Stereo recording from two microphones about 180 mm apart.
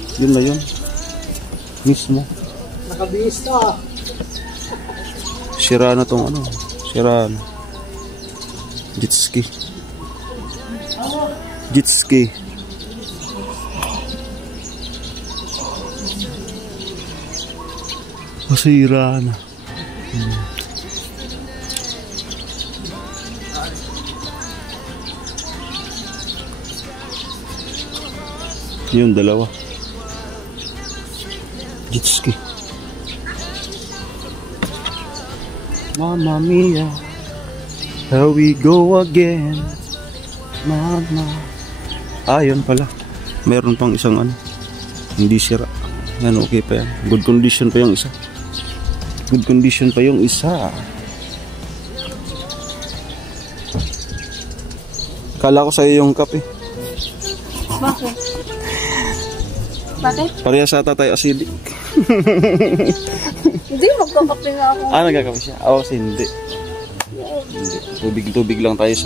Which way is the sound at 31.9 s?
35° right (ahead or behind).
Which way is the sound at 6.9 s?
25° right (ahead or behind).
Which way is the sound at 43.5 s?
50° right (ahead or behind).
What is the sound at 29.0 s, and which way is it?
Speech, 70° right (ahead or behind).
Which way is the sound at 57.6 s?
20° right (ahead or behind).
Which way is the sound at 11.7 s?
15° right (ahead or behind).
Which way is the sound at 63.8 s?
20° left (ahead or behind).